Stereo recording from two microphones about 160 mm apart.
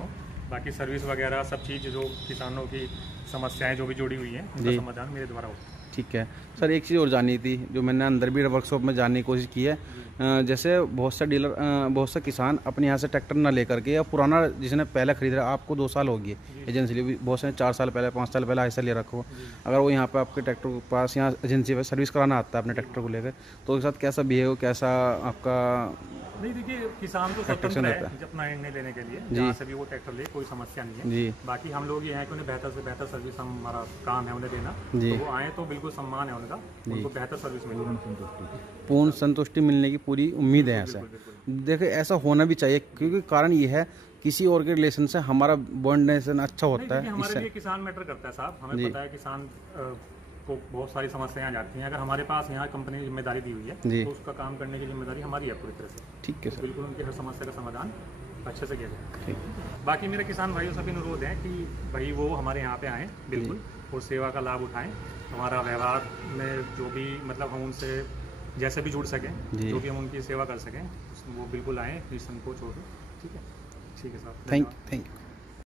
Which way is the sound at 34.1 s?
20° right (ahead or behind).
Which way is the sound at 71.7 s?
15° right (ahead or behind).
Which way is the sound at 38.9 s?
20° right (ahead or behind).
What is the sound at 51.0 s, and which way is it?
Speech, 15° right (ahead or behind).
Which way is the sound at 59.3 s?
5° right (ahead or behind).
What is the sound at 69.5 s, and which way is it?
Speech, 5° right (ahead or behind).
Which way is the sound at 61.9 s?
10° right (ahead or behind).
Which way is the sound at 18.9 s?
Centre (ahead or behind).